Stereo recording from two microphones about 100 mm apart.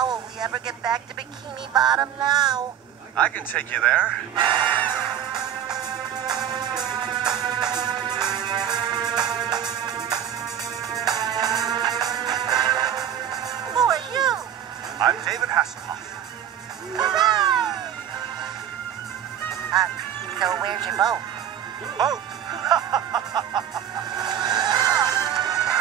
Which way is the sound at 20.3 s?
45° right (ahead or behind).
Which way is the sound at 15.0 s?
45° right (ahead or behind).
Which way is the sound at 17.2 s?
45° right (ahead or behind).